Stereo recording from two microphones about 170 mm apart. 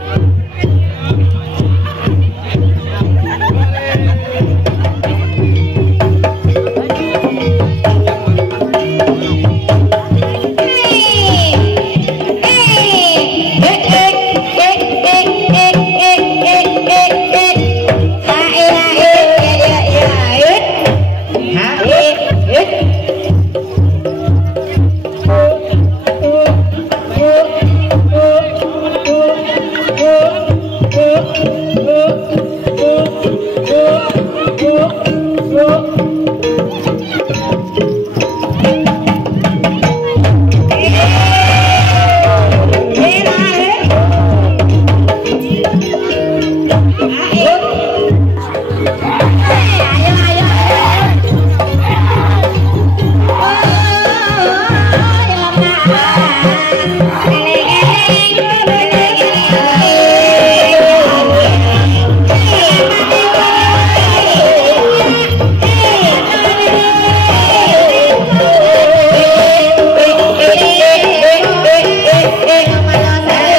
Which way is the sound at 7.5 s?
15° right (ahead or behind).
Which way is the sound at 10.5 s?
20° left (ahead or behind).